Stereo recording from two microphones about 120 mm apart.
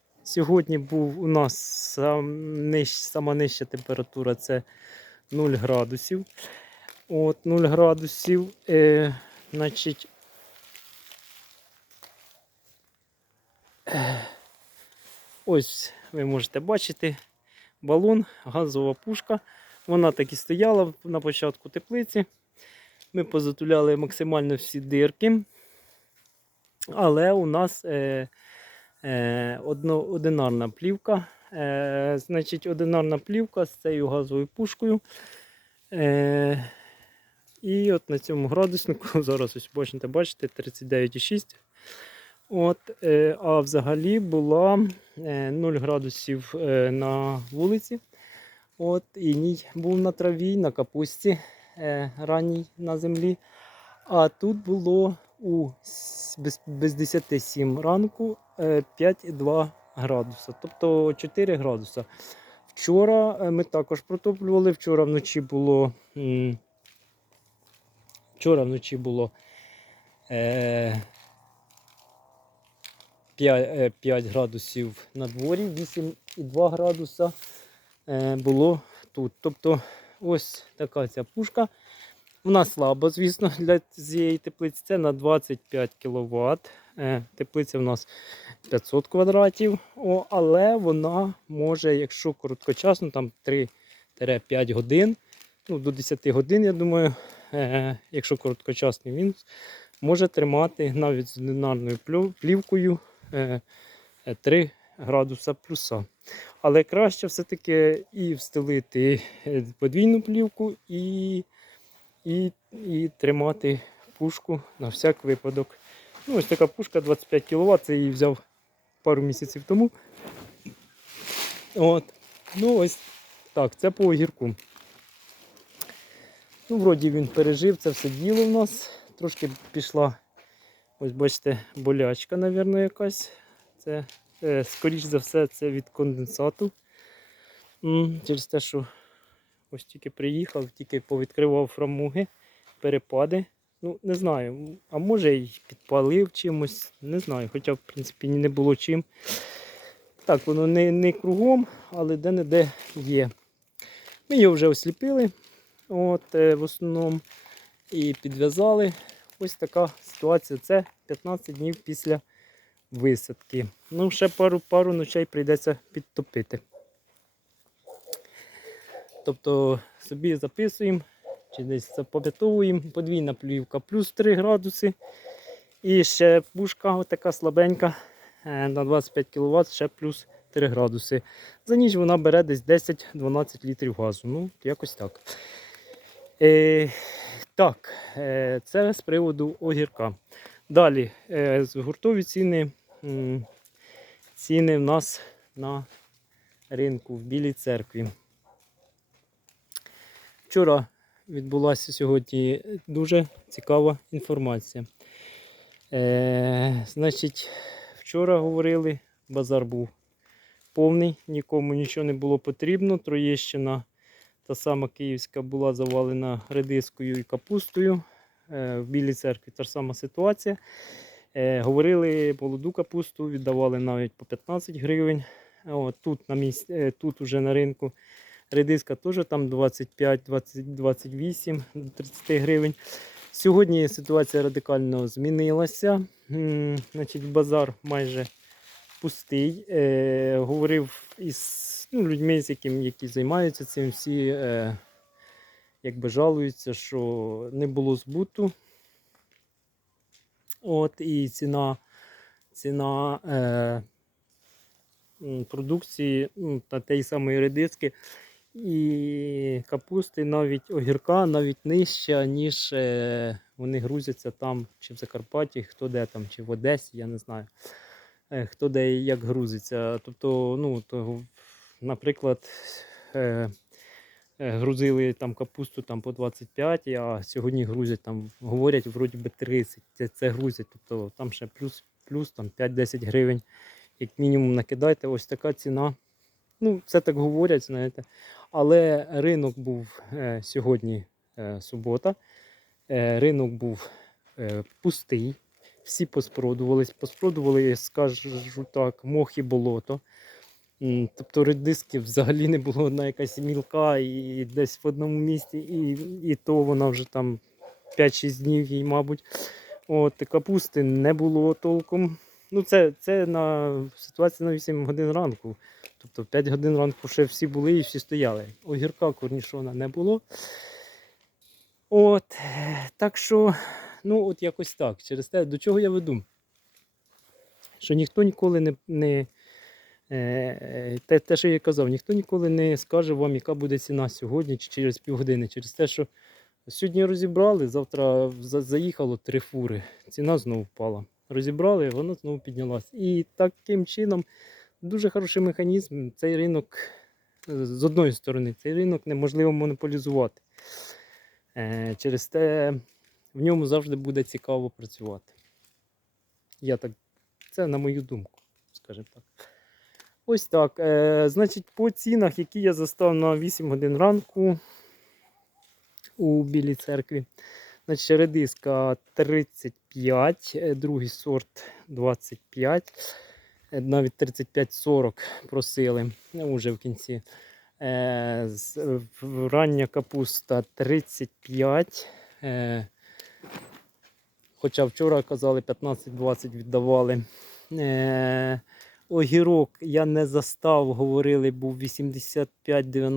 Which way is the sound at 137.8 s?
55° left (ahead or behind).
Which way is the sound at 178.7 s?
40° left (ahead or behind).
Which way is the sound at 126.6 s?
30° left (ahead or behind).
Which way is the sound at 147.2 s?
5° right (ahead or behind).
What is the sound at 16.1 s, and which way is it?
Speech, 5° left (ahead or behind).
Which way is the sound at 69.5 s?
65° left (ahead or behind).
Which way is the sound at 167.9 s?
25° left (ahead or behind).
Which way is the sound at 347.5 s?
40° left (ahead or behind).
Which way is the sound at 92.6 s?
45° left (ahead or behind).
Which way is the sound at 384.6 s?
40° left (ahead or behind).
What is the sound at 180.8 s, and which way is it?
Speech, 40° left (ahead or behind).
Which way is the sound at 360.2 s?
30° left (ahead or behind).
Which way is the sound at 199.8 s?
35° left (ahead or behind).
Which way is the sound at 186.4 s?
25° left (ahead or behind).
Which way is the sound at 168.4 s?
40° left (ahead or behind).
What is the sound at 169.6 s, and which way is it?
Speech, 15° left (ahead or behind).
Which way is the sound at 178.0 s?
25° left (ahead or behind).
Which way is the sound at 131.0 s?
20° left (ahead or behind).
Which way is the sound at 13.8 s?
40° left (ahead or behind).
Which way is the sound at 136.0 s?
30° left (ahead or behind).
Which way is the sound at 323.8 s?
30° left (ahead or behind).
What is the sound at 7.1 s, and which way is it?
Speech, 35° left (ahead or behind).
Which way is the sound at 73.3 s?
50° left (ahead or behind).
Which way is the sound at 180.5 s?
30° left (ahead or behind).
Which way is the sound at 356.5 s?
35° left (ahead or behind).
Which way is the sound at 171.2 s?
15° left (ahead or behind).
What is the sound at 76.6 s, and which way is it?
Speech, 25° left (ahead or behind).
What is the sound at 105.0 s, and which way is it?
Speech, 20° left (ahead or behind).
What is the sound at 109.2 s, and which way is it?
Speech, 55° left (ahead or behind).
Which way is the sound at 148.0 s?
25° left (ahead or behind).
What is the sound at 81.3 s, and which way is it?
Speech, 25° left (ahead or behind).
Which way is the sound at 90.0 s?
35° left (ahead or behind).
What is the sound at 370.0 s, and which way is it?
Speech, 40° left (ahead or behind).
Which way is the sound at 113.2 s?
15° left (ahead or behind).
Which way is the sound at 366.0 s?
40° left (ahead or behind).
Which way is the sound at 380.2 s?
35° left (ahead or behind).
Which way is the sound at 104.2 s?
50° left (ahead or behind).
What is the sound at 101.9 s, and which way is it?
Speech, 15° left (ahead or behind).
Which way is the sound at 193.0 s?
30° left (ahead or behind).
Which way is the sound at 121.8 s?
55° left (ahead or behind).